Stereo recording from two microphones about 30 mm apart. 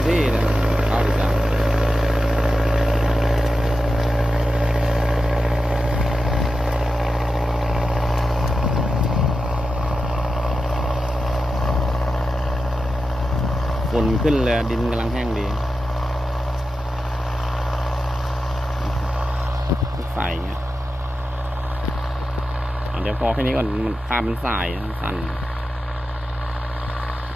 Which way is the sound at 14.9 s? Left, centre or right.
Right.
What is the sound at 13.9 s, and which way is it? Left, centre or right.
Speech, centre.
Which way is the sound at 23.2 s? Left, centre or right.
Right.